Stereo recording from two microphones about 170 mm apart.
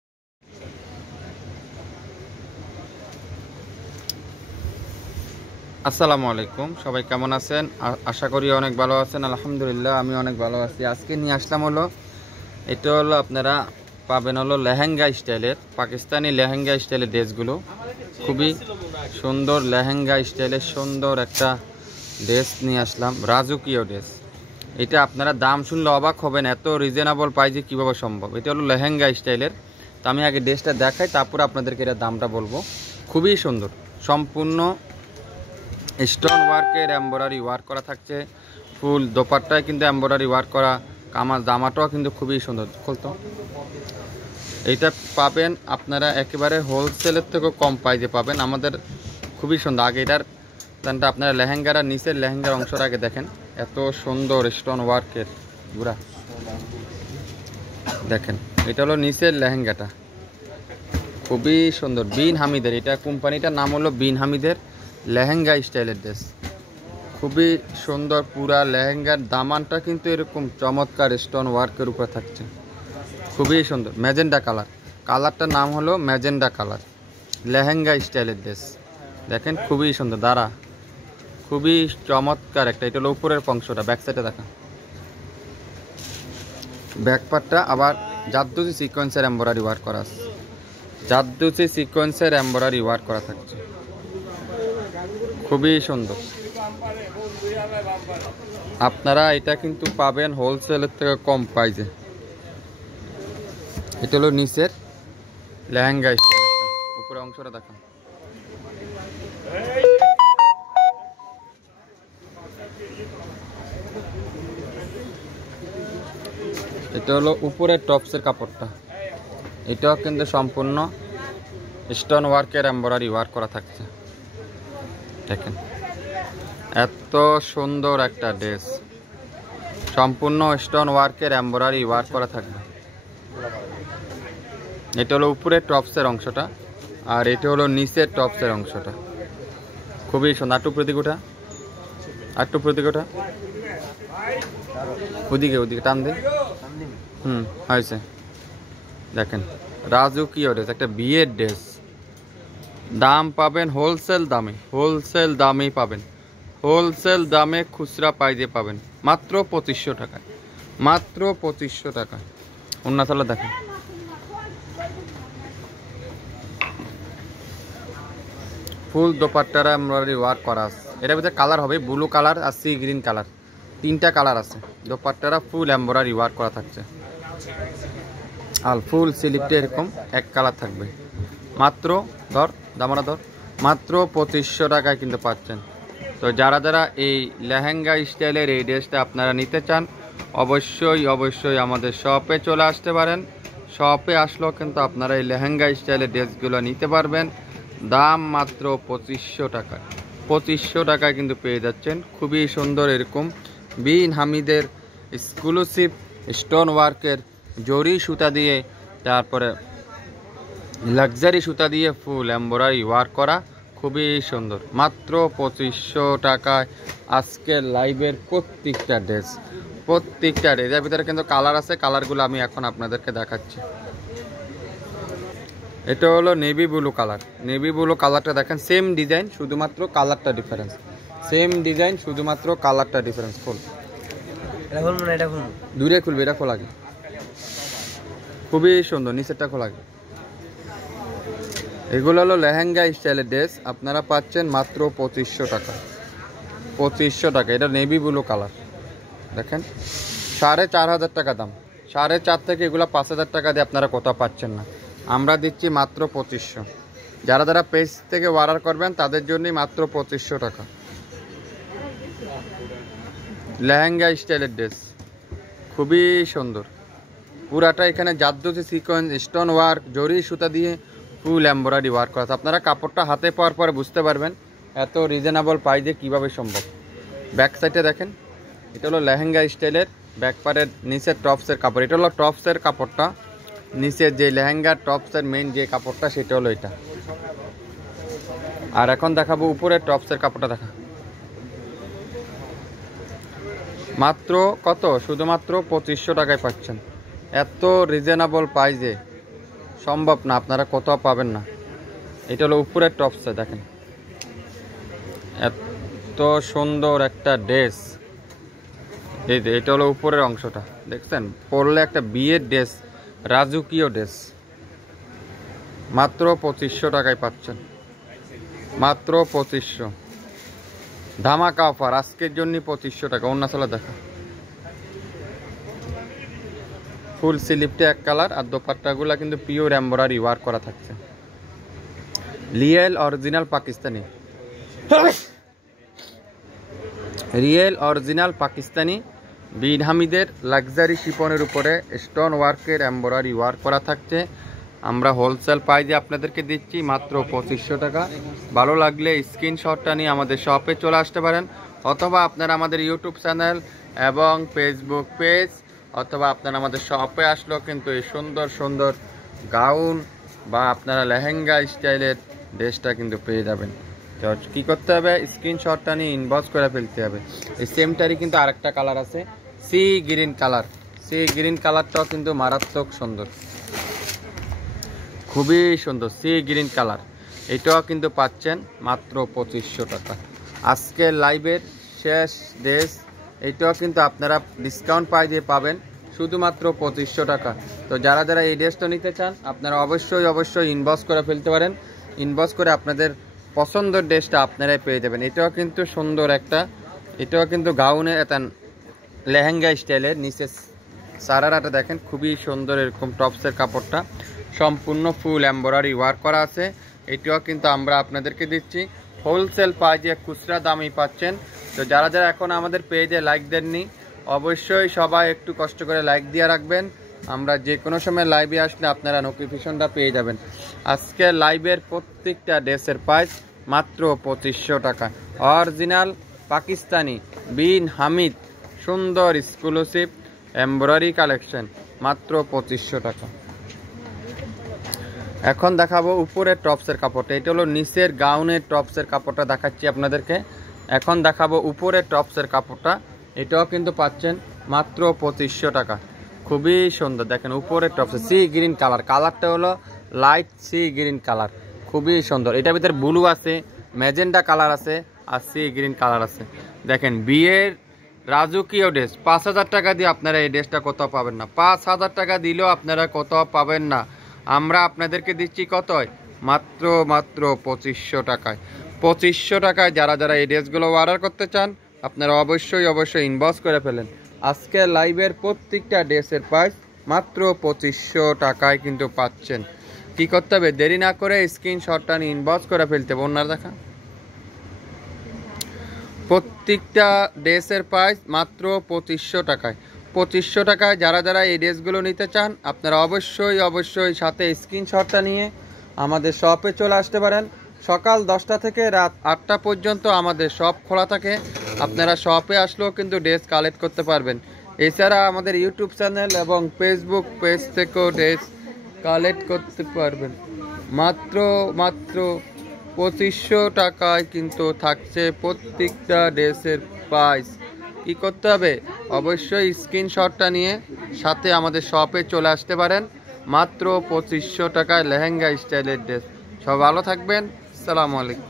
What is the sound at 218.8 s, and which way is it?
Speech, 20° right (ahead or behind).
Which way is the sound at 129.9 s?
5° right (ahead or behind).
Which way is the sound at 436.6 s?
15° right (ahead or behind).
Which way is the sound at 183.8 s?
15° right (ahead or behind).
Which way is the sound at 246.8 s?
20° right (ahead or behind).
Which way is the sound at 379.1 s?
25° right (ahead or behind).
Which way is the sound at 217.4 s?
30° right (ahead or behind).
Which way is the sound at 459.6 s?
5° right (ahead or behind).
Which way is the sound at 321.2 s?
10° right (ahead or behind).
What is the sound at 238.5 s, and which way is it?
Speech, 10° right (ahead or behind).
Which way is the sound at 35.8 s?
15° right (ahead or behind).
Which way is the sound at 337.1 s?
15° right (ahead or behind).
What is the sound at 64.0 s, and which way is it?
Speech, 10° right (ahead or behind).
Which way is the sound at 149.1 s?
10° right (ahead or behind).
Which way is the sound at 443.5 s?
25° right (ahead or behind).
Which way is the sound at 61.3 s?
5° left (ahead or behind).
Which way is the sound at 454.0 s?
20° right (ahead or behind).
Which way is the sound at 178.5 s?
20° right (ahead or behind).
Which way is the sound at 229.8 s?
25° right (ahead or behind).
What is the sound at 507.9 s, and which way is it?
A man's voice, centre (ahead or behind).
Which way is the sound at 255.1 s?
30° right (ahead or behind).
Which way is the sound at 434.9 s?
10° right (ahead or behind).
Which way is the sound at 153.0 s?
10° right (ahead or behind).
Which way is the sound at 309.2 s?
10° right (ahead or behind).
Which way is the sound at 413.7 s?
10° right (ahead or behind).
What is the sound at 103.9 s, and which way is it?
Speech, 30° right (ahead or behind).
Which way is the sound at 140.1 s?
10° right (ahead or behind).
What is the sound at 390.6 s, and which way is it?
A man's voice, 20° right (ahead or behind).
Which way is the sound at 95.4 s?
10° right (ahead or behind).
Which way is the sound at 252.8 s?
10° right (ahead or behind).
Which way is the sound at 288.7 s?
10° right (ahead or behind).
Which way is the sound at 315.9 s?
15° right (ahead or behind).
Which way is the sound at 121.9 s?
5° left (ahead or behind).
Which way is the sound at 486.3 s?
5° right (ahead or behind).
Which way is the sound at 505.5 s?
15° right (ahead or behind).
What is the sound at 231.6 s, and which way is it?
A man's voice, 25° right (ahead or behind).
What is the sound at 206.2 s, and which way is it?
Speech, 30° right (ahead or behind).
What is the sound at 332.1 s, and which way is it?
A man's voice, 10° right (ahead or behind).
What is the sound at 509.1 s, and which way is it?
A man's voice, 10° left (ahead or behind).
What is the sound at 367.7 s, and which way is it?
Speech, 25° right (ahead or behind).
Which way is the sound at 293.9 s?
5° right (ahead or behind).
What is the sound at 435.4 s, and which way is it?
Speech, 15° right (ahead or behind).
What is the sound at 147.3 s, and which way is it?
Speech, 15° right (ahead or behind).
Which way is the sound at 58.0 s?
15° right (ahead or behind).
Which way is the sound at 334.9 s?
40° right (ahead or behind).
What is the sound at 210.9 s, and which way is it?
Speech, 5° right (ahead or behind).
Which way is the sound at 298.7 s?
15° right (ahead or behind).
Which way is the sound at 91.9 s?
5° right (ahead or behind).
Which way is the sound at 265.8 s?
10° right (ahead or behind).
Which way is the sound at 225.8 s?
10° right (ahead or behind).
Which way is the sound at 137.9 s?
10° right (ahead or behind).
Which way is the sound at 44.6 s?
10° right (ahead or behind).